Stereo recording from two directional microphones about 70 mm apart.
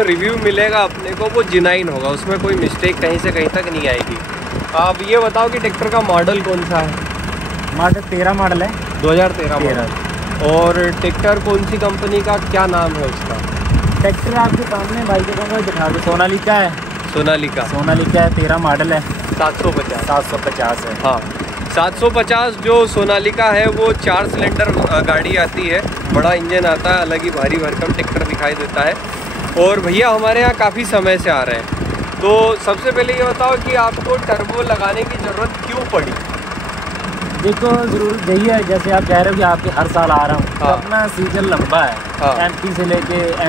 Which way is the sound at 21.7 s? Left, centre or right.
Centre.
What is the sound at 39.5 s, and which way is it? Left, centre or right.
Speech, right.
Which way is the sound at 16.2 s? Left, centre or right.
Right.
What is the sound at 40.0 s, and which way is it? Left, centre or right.
Speech, right.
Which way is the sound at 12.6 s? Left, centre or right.
Left.